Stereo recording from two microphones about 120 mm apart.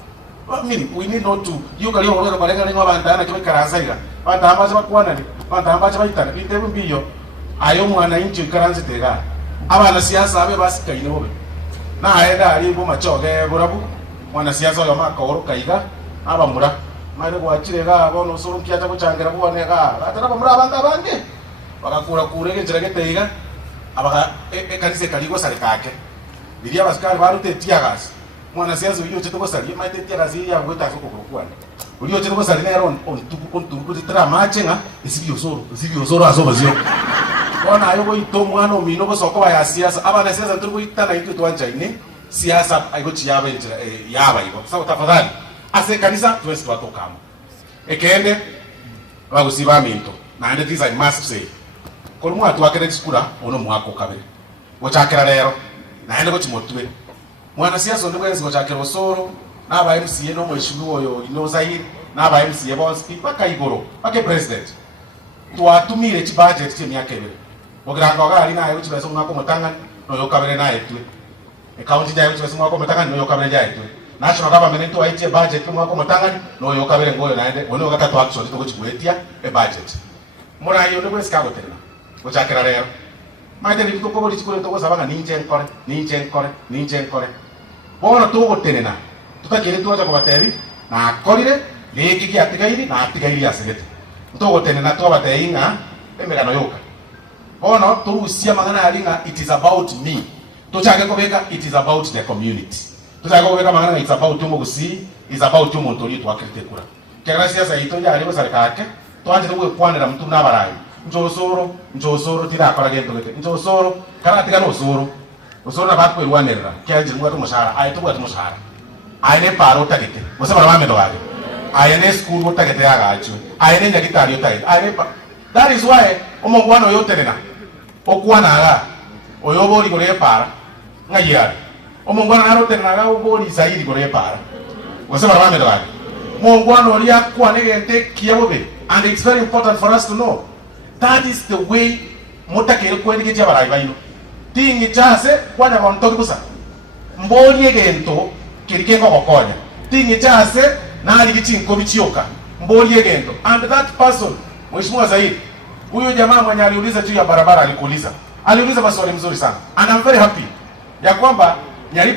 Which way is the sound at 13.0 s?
45° right (ahead or behind).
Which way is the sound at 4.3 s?
40° right (ahead or behind).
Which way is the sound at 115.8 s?
40° right (ahead or behind).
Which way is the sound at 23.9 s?
45° right (ahead or behind).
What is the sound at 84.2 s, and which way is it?
A man's voice, 40° right (ahead or behind).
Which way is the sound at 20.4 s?
40° right (ahead or behind).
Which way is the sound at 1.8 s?
45° right (ahead or behind).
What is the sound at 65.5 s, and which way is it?
A man's voice, 45° right (ahead or behind).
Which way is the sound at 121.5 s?
45° right (ahead or behind).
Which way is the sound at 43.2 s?
45° right (ahead or behind).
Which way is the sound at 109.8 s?
40° right (ahead or behind).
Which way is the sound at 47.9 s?
40° right (ahead or behind).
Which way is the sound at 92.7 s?
40° right (ahead or behind).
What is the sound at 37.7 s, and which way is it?
A man's voice, 45° right (ahead or behind).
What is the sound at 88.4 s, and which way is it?
A man's voice, 40° right (ahead or behind).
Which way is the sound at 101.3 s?
45° right (ahead or behind).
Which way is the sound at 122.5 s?
40° right (ahead or behind).